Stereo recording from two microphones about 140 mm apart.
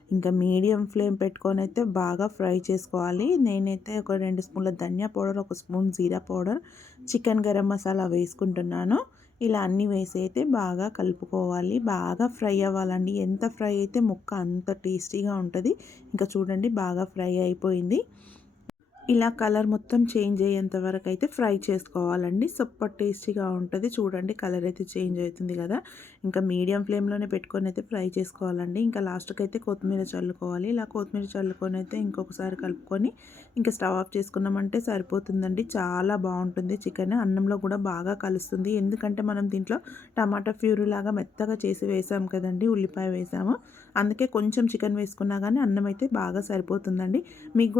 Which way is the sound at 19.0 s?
20° left (ahead or behind).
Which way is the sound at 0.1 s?
20° left (ahead or behind).